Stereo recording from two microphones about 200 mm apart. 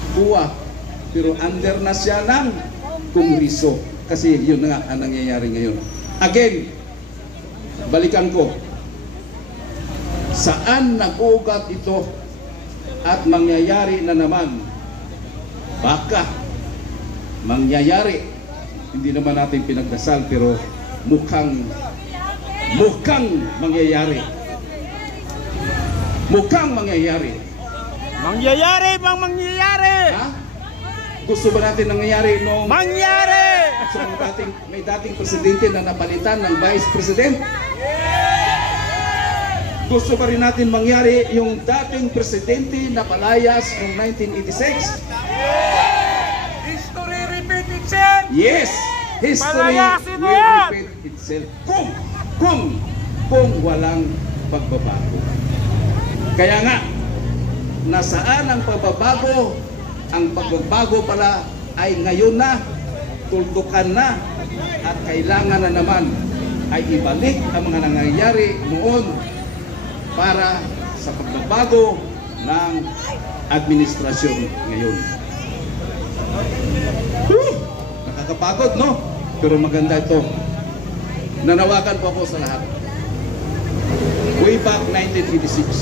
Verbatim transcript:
buwak. Pero under na siya ng Kongreso. Kasi yun nga ang nangyayari ngayon. Again, balikan ko. Saan nag-ugat ito at mangyayari na naman? Baka mangyayari. Hindi naman natin pinagdasal pero mukhang mukhang mangyayari. Mukhang mangyayari. Mangyayari bang mangyayari? Ha? Gusto ba natin nangyayari no? Mangyari! So, may dating, may dating presidente na napalitan ng vice president? Gusto pa rin natin mangyari yung dating presidente na palayas noong nineteen eighty-six? History repeat itself! Yes! History will repeat itself. Kung, kung, kung walang pagbabago. Kaya nga, nasaan ang pagbabago? Ang pagbabago pala ay ngayon na, tuldukan na, at kailangan na naman ay ibalik ang mga nangyayari noon para sa pagbabago ng administrasyon ngayon. Whew! Nakakapagod, no? Pero maganda ito. Nanawagan po ako sa lahat. Way back nineteen eighty-six.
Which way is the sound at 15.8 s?
40° left (ahead or behind).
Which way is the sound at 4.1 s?
45° left (ahead or behind).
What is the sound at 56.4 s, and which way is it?
A man's voice, 45° left (ahead or behind).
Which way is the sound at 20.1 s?
40° left (ahead or behind).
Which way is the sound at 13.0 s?
45° left (ahead or behind).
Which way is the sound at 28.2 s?
35° left (ahead or behind).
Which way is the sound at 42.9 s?
45° left (ahead or behind).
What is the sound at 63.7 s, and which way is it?
A man's voice, 45° left (ahead or behind).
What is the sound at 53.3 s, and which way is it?
A man's voice, 45° left (ahead or behind).